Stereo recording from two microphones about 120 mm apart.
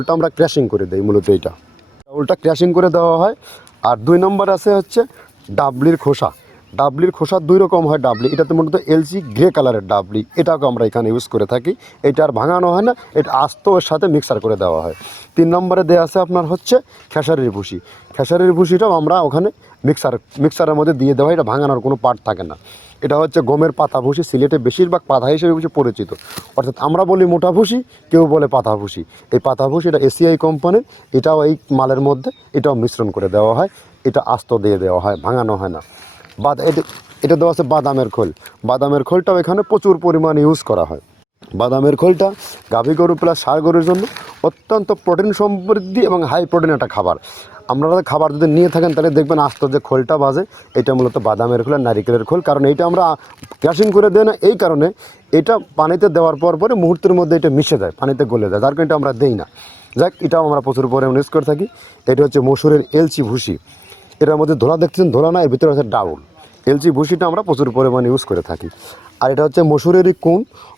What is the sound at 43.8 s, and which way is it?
Speech, 35° left (ahead or behind).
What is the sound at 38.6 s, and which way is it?
Speech, 10° left (ahead or behind).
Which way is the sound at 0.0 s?
35° left (ahead or behind).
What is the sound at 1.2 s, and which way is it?
Speech, 15° left (ahead or behind).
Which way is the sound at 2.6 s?
15° left (ahead or behind).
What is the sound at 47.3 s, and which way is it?
Speech, 20° left (ahead or behind).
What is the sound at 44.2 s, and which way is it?
Speech, 25° left (ahead or behind).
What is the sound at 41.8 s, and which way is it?
Speech, 30° left (ahead or behind).